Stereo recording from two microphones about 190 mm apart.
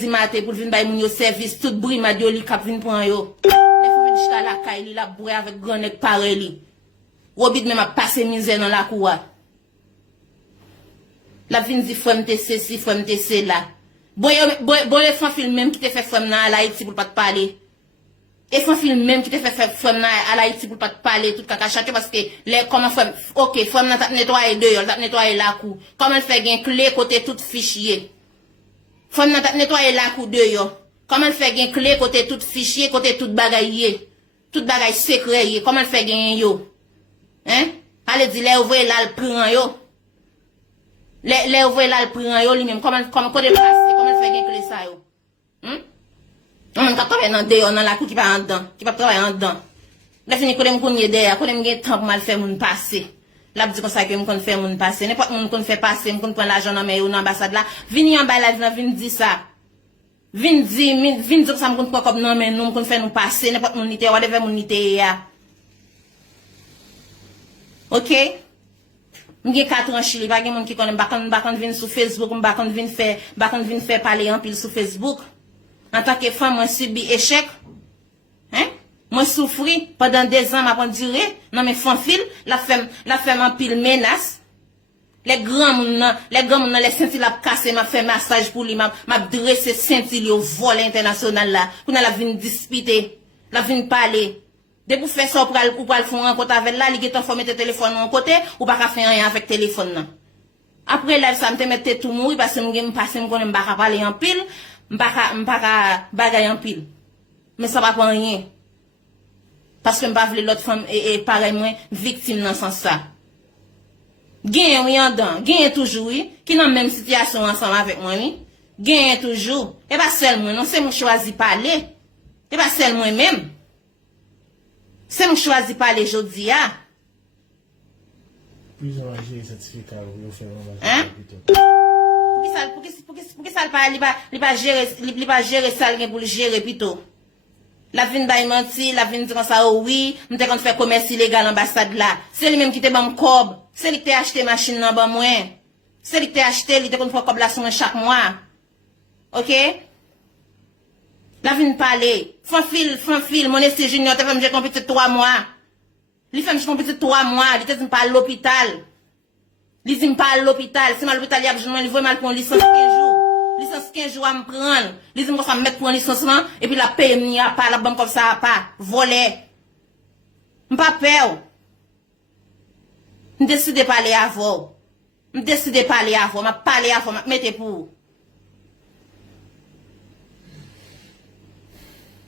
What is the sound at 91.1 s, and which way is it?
Speech, centre (ahead or behind).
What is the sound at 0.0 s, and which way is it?
Speech, centre (ahead or behind).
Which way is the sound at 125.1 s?
Centre (ahead or behind).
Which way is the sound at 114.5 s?
Centre (ahead or behind).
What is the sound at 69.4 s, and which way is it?
Speech, centre (ahead or behind).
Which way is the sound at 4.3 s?
Centre (ahead or behind).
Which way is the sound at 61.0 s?
40° left (ahead or behind).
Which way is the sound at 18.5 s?
5° right (ahead or behind).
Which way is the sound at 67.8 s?
Centre (ahead or behind).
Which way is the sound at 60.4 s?
Centre (ahead or behind).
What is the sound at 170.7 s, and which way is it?
Speech, centre (ahead or behind).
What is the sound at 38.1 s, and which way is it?
Speech, centre (ahead or behind).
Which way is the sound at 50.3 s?
Centre (ahead or behind).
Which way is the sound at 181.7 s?
Centre (ahead or behind).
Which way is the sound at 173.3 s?
Centre (ahead or behind).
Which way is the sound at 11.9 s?
Centre (ahead or behind).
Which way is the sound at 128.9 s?
25° right (ahead or behind).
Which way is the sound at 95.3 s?
Centre (ahead or behind).